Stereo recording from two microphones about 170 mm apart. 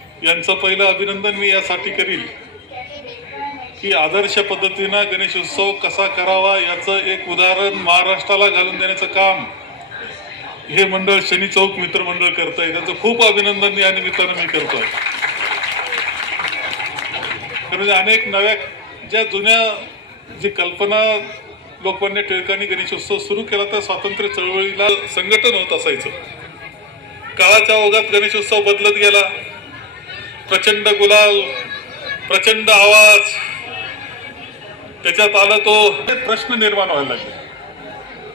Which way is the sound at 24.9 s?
90° right.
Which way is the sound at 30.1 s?
80° right.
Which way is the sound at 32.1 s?
55° right (ahead or behind).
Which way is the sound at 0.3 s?
30° right (ahead or behind).